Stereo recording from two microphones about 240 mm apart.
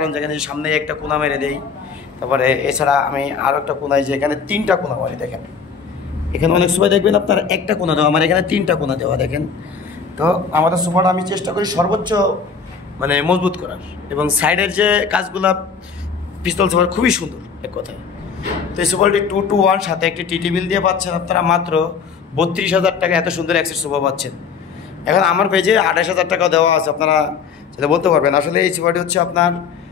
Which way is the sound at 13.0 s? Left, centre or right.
Centre.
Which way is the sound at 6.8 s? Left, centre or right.
Left.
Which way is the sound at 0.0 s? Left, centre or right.
Centre.